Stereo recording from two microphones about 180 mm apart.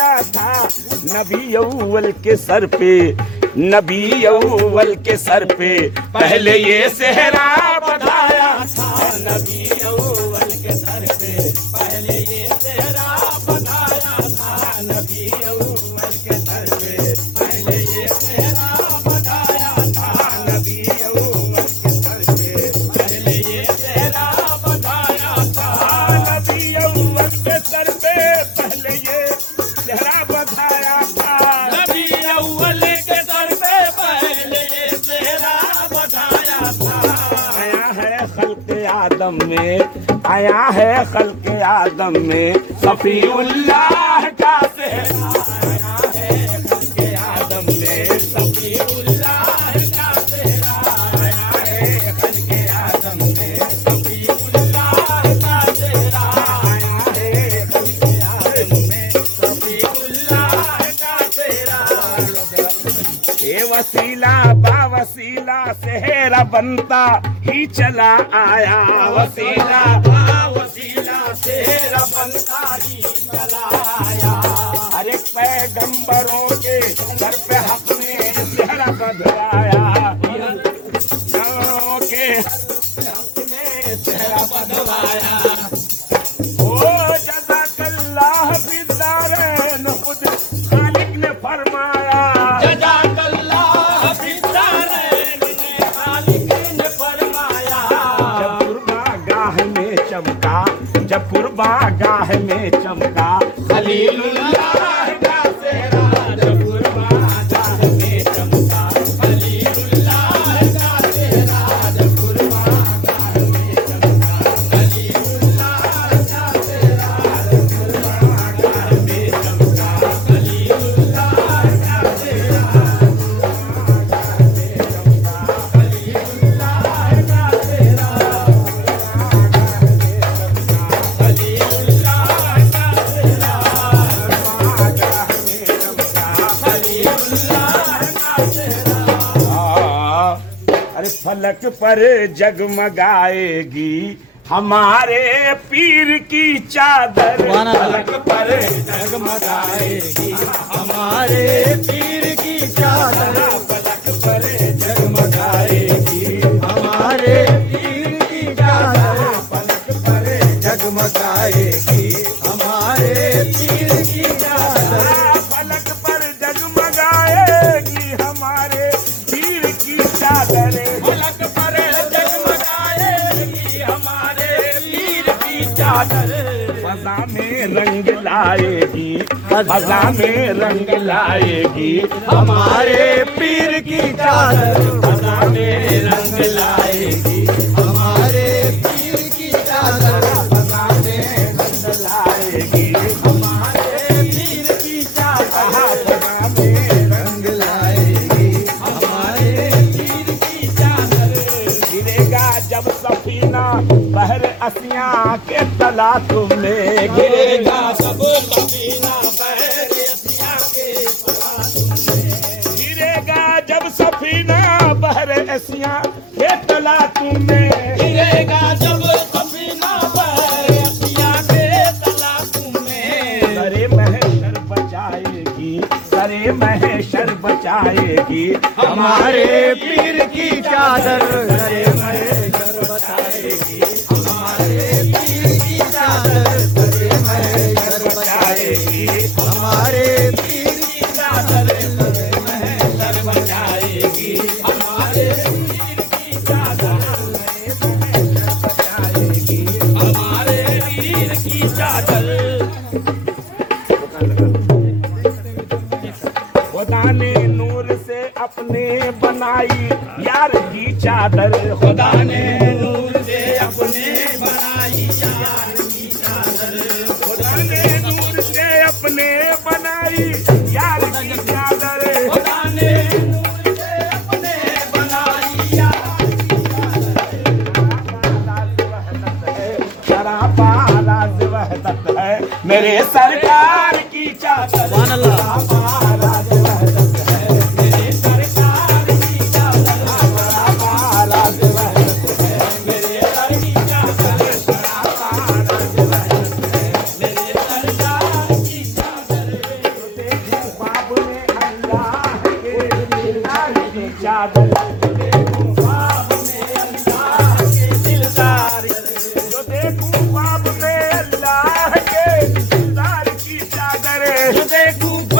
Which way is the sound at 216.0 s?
35° left (ahead or behind).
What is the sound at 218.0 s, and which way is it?
Music, 55° left (ahead or behind).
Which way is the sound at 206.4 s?
30° left (ahead or behind).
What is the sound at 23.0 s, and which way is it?
Music, 45° left (ahead or behind).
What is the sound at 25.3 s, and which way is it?
Music, 30° left (ahead or behind).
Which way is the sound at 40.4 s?
15° left (ahead or behind).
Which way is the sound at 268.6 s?
55° left (ahead or behind).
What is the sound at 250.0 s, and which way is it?
Music, 35° left (ahead or behind).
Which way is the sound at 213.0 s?
55° left (ahead or behind).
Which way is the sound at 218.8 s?
35° left (ahead or behind).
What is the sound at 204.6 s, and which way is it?
Speech, 5° left (ahead or behind).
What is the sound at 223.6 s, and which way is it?
Music, 25° left (ahead or behind).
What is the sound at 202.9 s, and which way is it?
Speech, 35° left (ahead or behind).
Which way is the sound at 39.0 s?
35° left (ahead or behind).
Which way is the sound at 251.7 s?
Centre (ahead or behind).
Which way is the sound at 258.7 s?
20° left (ahead or behind).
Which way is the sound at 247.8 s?
25° left (ahead or behind).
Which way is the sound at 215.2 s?
20° left (ahead or behind).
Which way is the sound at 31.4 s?
40° left (ahead or behind).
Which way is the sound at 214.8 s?
35° left (ahead or behind).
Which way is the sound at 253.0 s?
45° left (ahead or behind).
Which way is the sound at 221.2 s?
45° left (ahead or behind).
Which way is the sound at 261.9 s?
50° left (ahead or behind).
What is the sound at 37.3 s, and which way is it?
Music, 55° left (ahead or behind).